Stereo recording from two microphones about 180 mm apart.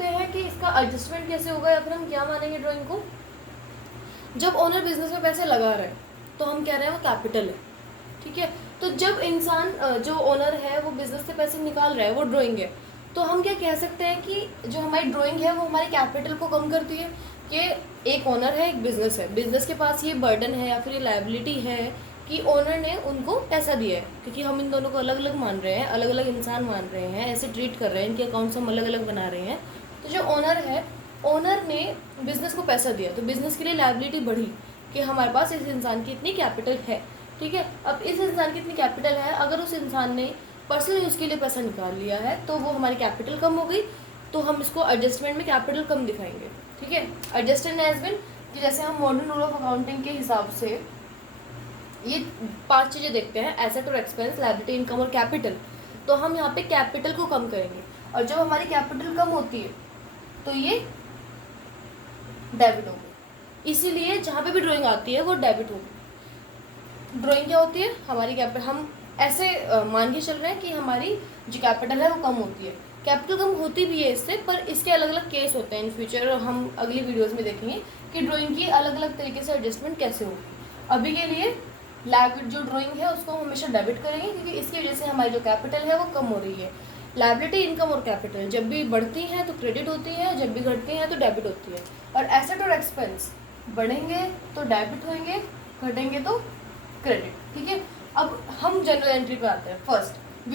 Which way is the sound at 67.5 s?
30° right (ahead or behind).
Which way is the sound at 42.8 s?
30° right (ahead or behind).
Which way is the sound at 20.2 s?
30° right (ahead or behind).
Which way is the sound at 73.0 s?
25° right (ahead or behind).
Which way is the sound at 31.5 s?
25° right (ahead or behind).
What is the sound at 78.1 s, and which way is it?
A woman's voice, 20° right (ahead or behind).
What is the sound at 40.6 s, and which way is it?
A woman's voice, 25° right (ahead or behind).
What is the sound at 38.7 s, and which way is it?
A woman's voice, 25° right (ahead or behind).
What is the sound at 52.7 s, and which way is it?
A woman's voice, 30° right (ahead or behind).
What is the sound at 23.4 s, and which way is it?
A woman's voice, 30° right (ahead or behind).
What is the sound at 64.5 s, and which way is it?
A woman's voice, 35° right (ahead or behind).